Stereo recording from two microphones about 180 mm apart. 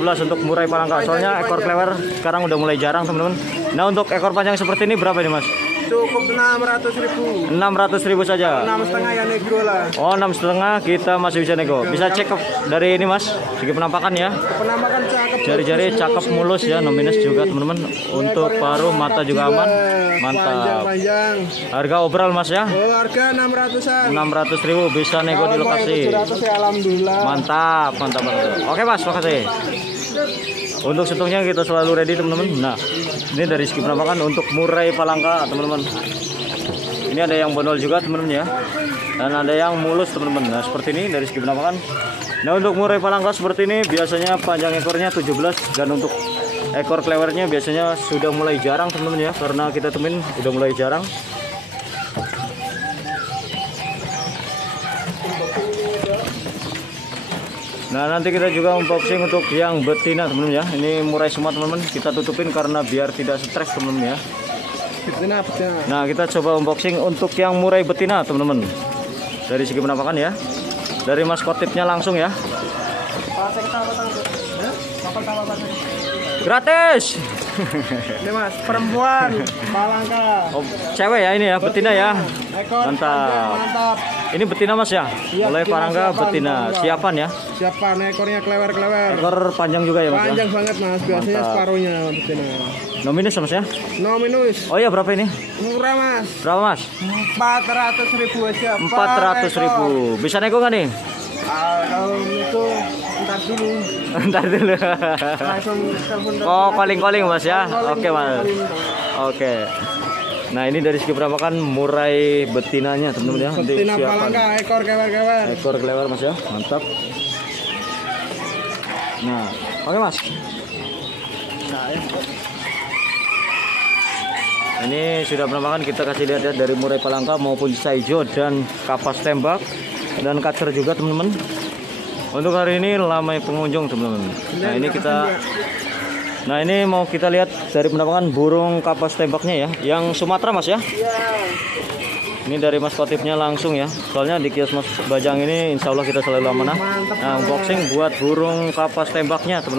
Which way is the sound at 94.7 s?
15° left (ahead or behind).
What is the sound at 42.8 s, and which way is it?
Speech, centre (ahead or behind).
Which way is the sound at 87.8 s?
70° right (ahead or behind).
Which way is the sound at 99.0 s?
Centre (ahead or behind).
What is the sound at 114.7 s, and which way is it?
Speech, 70° right (ahead or behind).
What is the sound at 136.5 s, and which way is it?
Speech, centre (ahead or behind).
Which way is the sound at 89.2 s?
15° left (ahead or behind).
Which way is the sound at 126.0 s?
10° right (ahead or behind).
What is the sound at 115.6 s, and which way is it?
Speech, 20° left (ahead or behind).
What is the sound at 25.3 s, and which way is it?
Speech, 35° left (ahead or behind).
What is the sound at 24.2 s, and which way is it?
Speech, 5° left (ahead or behind).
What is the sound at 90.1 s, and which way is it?
Speech, 55° right (ahead or behind).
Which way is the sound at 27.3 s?
Centre (ahead or behind).